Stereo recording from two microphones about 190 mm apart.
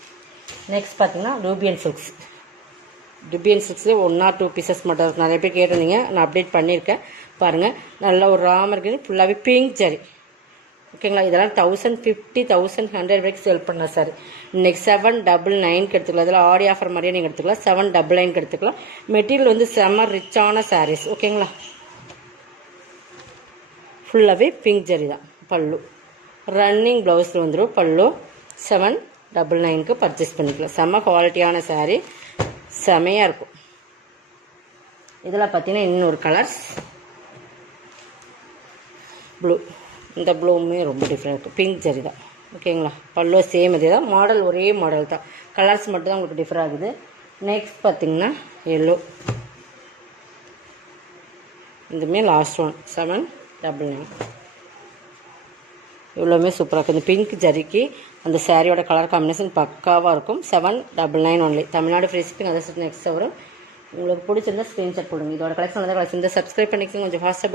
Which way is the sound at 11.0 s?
50° right (ahead or behind).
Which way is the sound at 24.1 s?
45° right (ahead or behind).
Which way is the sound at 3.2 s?
50° right (ahead or behind).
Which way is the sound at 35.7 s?
45° right (ahead or behind).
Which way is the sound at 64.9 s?
15° right (ahead or behind).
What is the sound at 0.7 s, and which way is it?
Speech, 35° right (ahead or behind).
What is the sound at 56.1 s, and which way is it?
A woman's voice, 30° right (ahead or behind).